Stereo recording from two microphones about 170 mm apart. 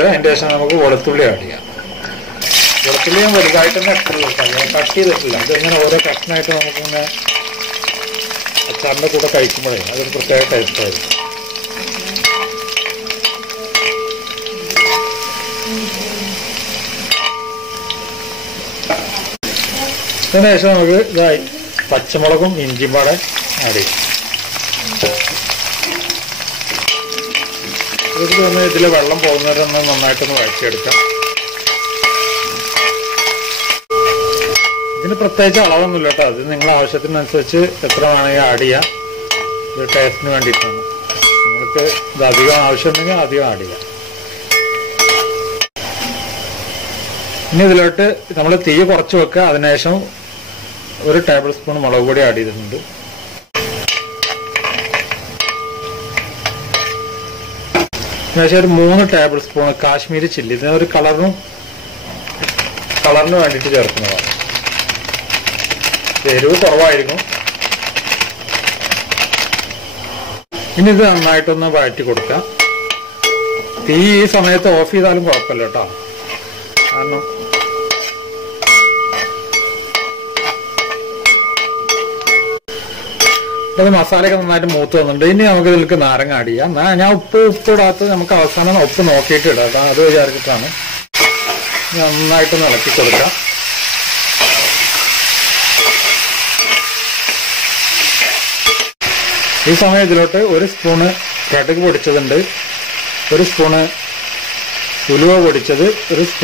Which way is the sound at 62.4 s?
15° left (ahead or behind).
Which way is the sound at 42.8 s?
60° left (ahead or behind).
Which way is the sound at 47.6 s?
70° left (ahead or behind).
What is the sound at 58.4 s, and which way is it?
Speech, 55° left (ahead or behind).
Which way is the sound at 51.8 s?
75° left (ahead or behind).